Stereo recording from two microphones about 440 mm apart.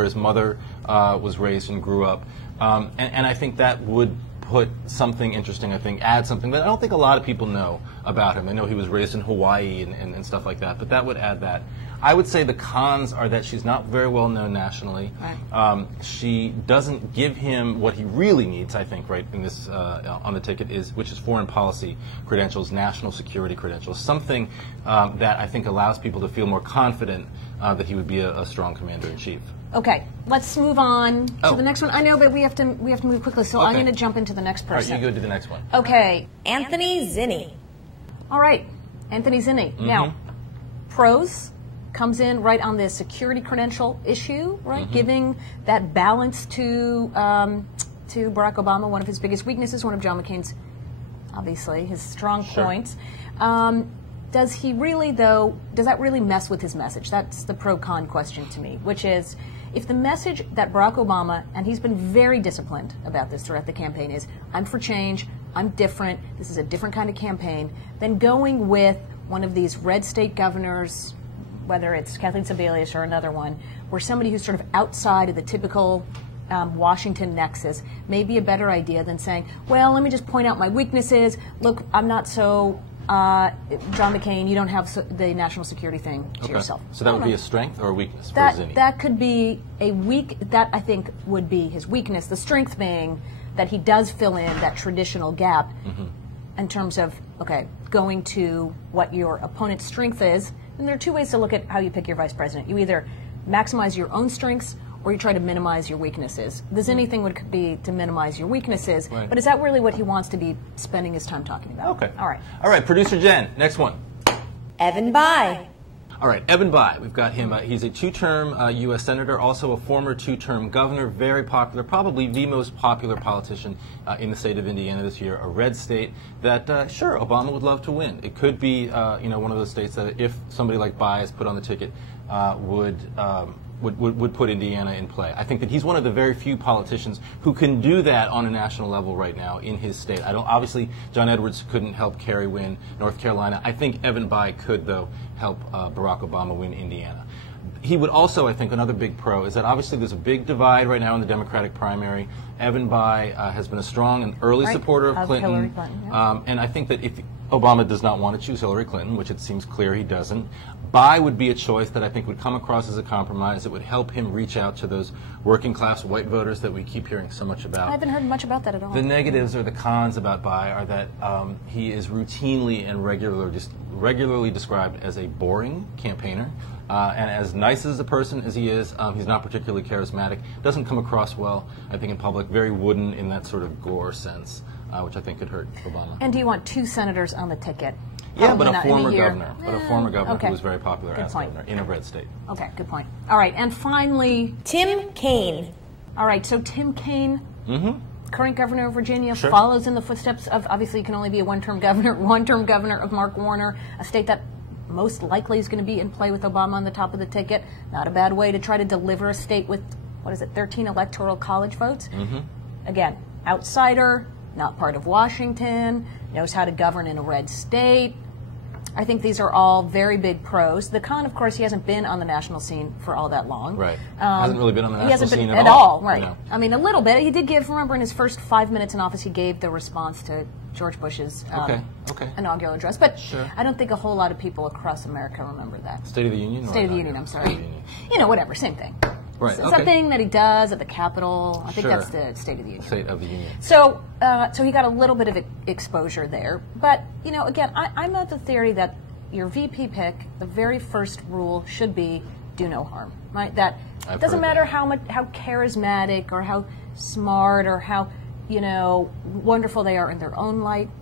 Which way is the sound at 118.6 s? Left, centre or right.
Right.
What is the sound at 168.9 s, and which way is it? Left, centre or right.
Speech, right.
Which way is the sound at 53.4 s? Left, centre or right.
Left.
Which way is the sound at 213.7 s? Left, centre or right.
Left.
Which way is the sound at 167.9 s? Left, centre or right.
Left.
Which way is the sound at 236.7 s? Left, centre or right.
Left.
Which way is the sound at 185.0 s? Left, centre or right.
Right.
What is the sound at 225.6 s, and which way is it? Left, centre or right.
A man's voice, left.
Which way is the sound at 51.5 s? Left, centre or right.
Left.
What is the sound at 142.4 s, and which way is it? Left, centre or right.
A man's voice, right.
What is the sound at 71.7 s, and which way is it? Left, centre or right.
A woman's voice, left.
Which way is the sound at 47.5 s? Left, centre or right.
Left.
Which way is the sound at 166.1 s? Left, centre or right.
Right.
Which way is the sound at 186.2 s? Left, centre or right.
Left.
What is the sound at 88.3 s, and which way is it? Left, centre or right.
A woman's voice, left.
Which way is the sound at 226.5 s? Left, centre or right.
Left.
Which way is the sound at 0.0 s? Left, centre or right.
Right.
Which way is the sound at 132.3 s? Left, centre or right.
Right.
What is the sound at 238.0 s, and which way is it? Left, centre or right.
A woman's voice, left.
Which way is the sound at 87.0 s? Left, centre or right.
Right.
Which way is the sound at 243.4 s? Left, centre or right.
Left.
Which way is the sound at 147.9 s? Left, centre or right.
Right.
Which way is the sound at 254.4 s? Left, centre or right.
Left.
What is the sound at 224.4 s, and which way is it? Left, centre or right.
A man's voice, right.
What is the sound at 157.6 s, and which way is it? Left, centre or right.
Speech, right.